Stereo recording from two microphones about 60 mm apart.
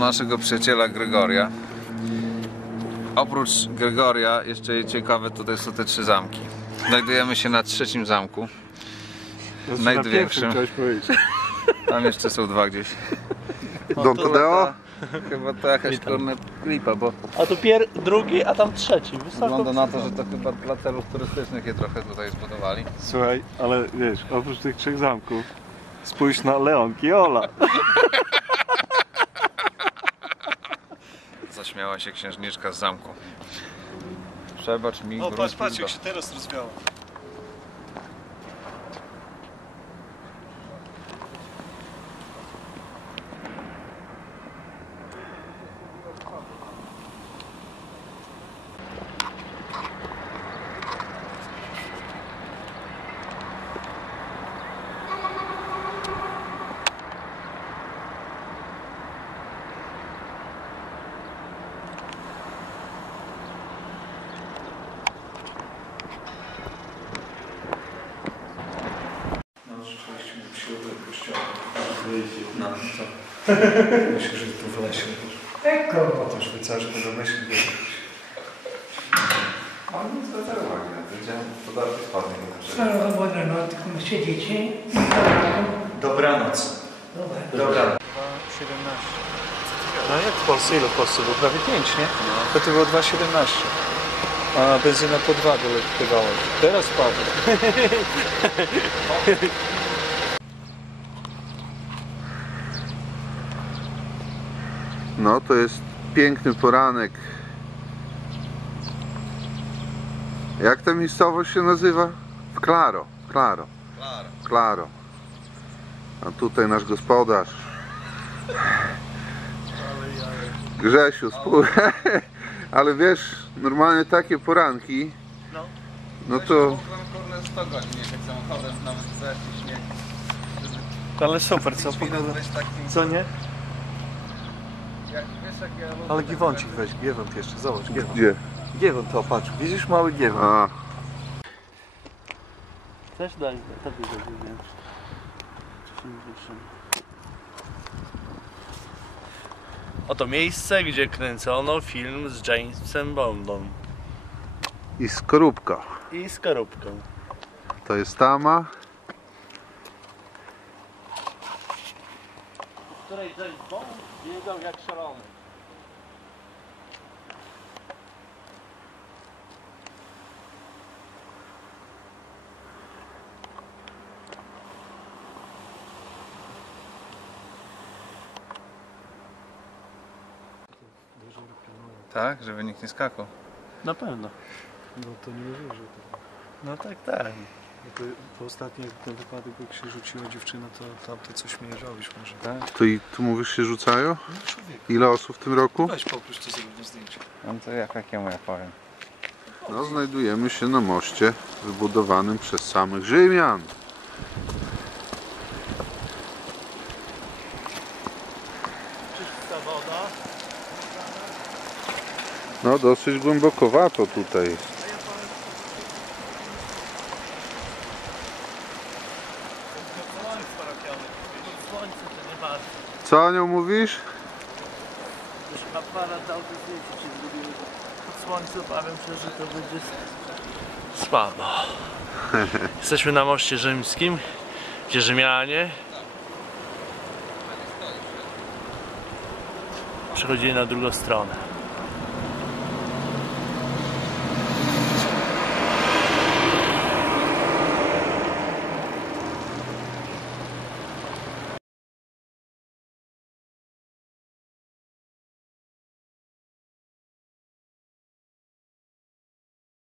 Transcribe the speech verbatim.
naszego przyjaciela Gregoria. Oprócz Gregoria jeszcze ciekawe tutaj są te trzy zamki. Znajdujemy się na trzecim zamku, największym. Tam jeszcze są dwa gdzieś. Don Tadeo? Chyba to jakaś korna klipa, bo... A tu pier drugi, a tam trzeci. Wygląda na to, że to chyba dla celów turystycznych je trochę tutaj zbudowali. Słuchaj, ale wiesz, oprócz tych trzech zamków spójrz na Leon Kiola. Zaśmiała się księżniczka z zamku. Przebacz mi. O, patrz, patrz, jak się teraz rozwiała. No, to myślę, że tu w lesie to szwajcarzy domyślnie jakiś. Ale nie zwraca uwagi na to, gdzie podatki spadnie. No, dobra, no, tylko siedzicie. Dobranoc. Dobranoc. siedemnaście. No jak w Polsce? Ile w Polsce było? Prawie pięć, nie? No. To to było dwa siedemnaście. A benzyna po dwa doletywała. Teraz spadła. No to jest piękny poranek. Jak ta miejscowość się nazywa? W Claro. Claro. Claro. A tutaj nasz gospodarz. Grzesiu, spójrz. Ale wiesz, normalnie takie poranki. No to... sto godzin jechać samochodem, nawet za jakiś śnieg. Ale super, co pogoda? Co nie? Ale giewącik weź, giewont jeszcze, zobacz, giewont. Gdzie? Giewont, to patrz, widzisz mały giewont. A. Też daj, tak jest, nie Oto miejsce, gdzie kręcono film z Jamesem Bondem. I skorupka. I skorupką. To jest tama. W której James Bond biegał jak szalony. Tak, żeby nikt nie skakał. Na pewno. No to nie mówię, że to... No tak, tak. No to po ostatnim ten wypadek, jak się rzuciła dziewczyna, to tamte coś mierzałyś może. Tak? To i tu mówisz się rzucają? No człowiek. Ile osób w tym roku? Weź poproś to zrobić zdjęcie. No to jak jakiemu ja powiem. No znajdujemy się na moście wybudowanym przez samych Rzymian. Czysta woda. No dosyć głębokowato tutaj jest. Co o nią mówisz? Już aparat dał to zdjęcie, czy zrobimy pod słońce, obawiam się, że to będzie słabo. Jesteśmy na moście rzymskim, gdzie Rzymianie przechodzili na drugą stronę.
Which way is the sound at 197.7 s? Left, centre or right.
Left.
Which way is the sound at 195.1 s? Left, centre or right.
Centre.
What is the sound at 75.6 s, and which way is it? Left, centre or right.
A man's voice, centre.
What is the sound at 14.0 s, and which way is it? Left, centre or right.
Speech, centre.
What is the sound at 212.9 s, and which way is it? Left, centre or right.
Speech, centre.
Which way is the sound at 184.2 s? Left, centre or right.
Centre.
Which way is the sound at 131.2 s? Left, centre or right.
Right.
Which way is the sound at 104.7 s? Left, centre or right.
Centre.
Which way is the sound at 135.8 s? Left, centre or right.
Right.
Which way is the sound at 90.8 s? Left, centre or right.
Right.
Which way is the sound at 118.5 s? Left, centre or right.
Right.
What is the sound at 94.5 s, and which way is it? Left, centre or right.
Speech, right.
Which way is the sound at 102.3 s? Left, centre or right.
Right.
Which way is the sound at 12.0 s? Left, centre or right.
Right.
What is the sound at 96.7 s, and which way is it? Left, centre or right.
Speech, left.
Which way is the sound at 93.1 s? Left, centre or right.
Right.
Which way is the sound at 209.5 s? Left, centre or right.
Right.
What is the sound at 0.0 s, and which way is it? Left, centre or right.
Speech, centre.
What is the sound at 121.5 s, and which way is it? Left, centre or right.
Speech, right.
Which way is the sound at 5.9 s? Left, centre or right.
Left.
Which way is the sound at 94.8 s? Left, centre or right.
Centre.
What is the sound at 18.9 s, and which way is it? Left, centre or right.
Speech, centre.